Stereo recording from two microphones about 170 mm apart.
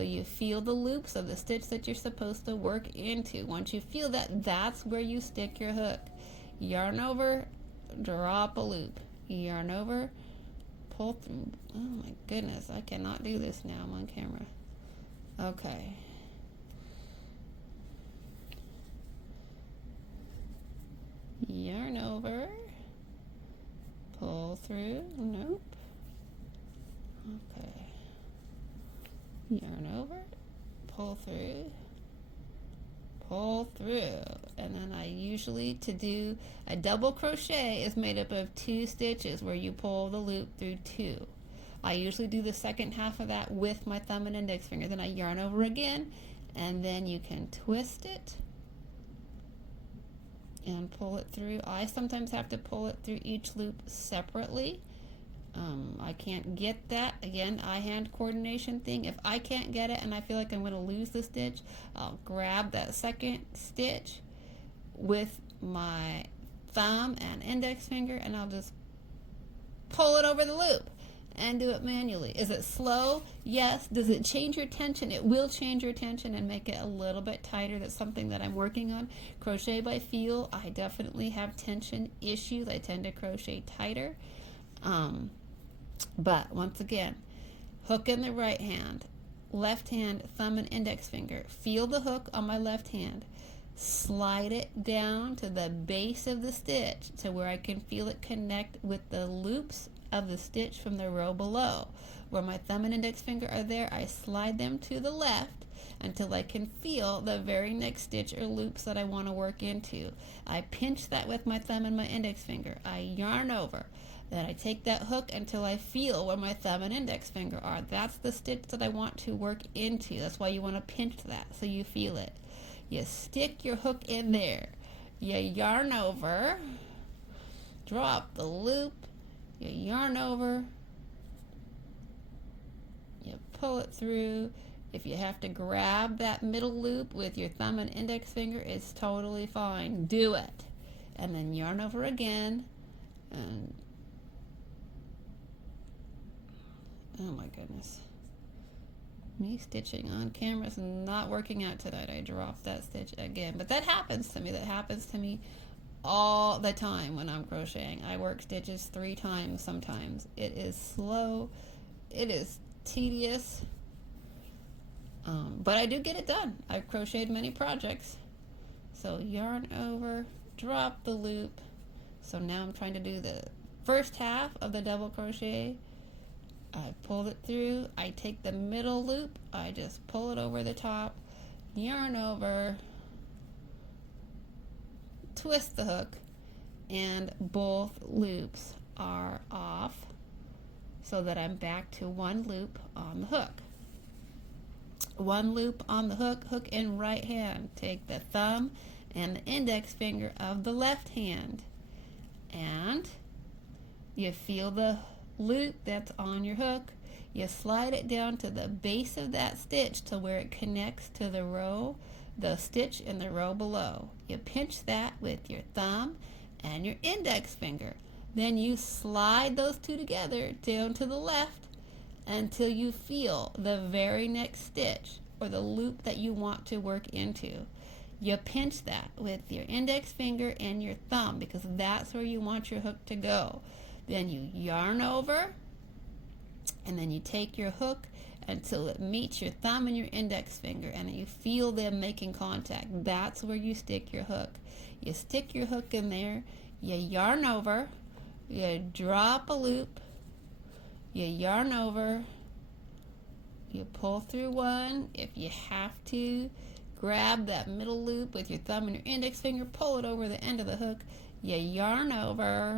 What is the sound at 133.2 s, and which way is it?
Speech, 35° right (ahead or behind).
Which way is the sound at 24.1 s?
40° right (ahead or behind).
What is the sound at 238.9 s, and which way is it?
Speech, 35° right (ahead or behind).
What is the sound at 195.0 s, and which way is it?
A woman's voice, 40° right (ahead or behind).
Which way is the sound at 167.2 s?
35° right (ahead or behind).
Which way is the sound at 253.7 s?
35° right (ahead or behind).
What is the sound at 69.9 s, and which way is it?
A woman's voice, 40° right (ahead or behind).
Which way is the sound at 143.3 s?
35° right (ahead or behind).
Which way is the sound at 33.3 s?
40° right (ahead or behind).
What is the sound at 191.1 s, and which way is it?
A woman's voice, 40° right (ahead or behind).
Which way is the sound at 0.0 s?
35° right (ahead or behind).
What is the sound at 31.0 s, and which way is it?
Speech, 40° right (ahead or behind).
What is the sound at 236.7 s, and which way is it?
A woman's voice, 40° right (ahead or behind).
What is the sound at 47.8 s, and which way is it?
A woman's voice, 40° right (ahead or behind).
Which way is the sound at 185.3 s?
40° right (ahead or behind).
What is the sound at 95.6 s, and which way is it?
Speech, 40° right (ahead or behind).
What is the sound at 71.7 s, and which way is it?
A woman's voice, 40° right (ahead or behind).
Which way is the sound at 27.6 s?
40° right (ahead or behind).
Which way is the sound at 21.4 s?
40° right (ahead or behind).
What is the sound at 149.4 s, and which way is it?
Speech, 40° right (ahead or behind).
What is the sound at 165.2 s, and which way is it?
Speech, 40° right (ahead or behind).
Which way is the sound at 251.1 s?
40° right (ahead or behind).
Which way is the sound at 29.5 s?
35° right (ahead or behind).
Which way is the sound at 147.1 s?
40° right (ahead or behind).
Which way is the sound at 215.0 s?
40° right (ahead or behind).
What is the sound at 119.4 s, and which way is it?
Speech, 40° right (ahead or behind).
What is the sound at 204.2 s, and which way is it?
A woman's voice, 40° right (ahead or behind).